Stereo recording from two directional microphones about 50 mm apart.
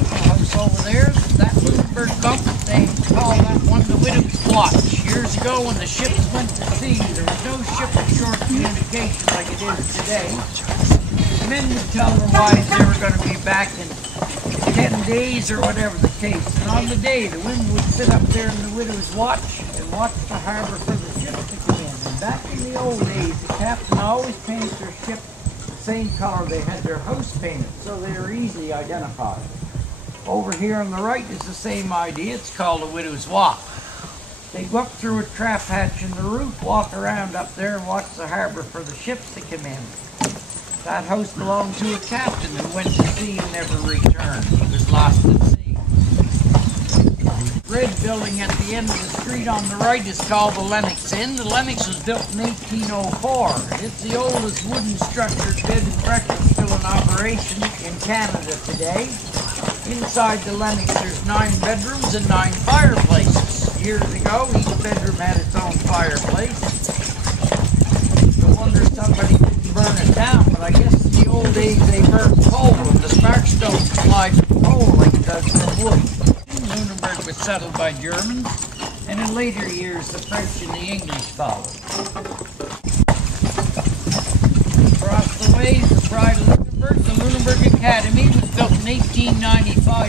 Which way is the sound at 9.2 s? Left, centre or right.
Right.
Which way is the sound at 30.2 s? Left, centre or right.
Right.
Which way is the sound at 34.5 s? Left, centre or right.
Centre.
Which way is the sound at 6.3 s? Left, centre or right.
Centre.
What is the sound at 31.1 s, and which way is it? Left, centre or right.
Speech, centre.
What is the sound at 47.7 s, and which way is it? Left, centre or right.
Speech, centre.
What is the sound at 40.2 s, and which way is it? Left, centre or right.
Vehicle, centre.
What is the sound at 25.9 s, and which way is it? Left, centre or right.
Speech, right.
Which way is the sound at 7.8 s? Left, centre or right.
Right.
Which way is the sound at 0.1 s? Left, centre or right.
Centre.